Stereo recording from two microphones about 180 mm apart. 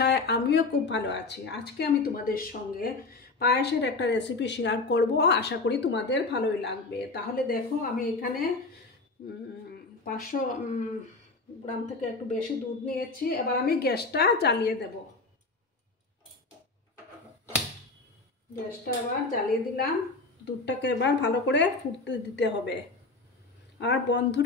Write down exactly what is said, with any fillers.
আমিও খুব ভালো আছি। আজকে আমি তোমাদের সঙ্গে পায়েসের একটা রেসিপি শেয়ার করব, আশা করি তোমাদের ভালোই লাগবে। তাহলে দেখো, আমি এখানে পাঁচশো গ্রাম থেকে একটু বেশি দুধ নিয়েছি। এবার আমি গ্যাসটা জ্বালিয়ে দেব। গ্যাসটা এবার জ্বালিয়ে দিলাম। দুধটাকে এবার ভালো করে ফুটতে দিতে হবে। আর বন্ধুরা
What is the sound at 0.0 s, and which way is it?
Speech, 70° left (ahead or behind).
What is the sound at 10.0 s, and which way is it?
Speech, 50° left (ahead or behind).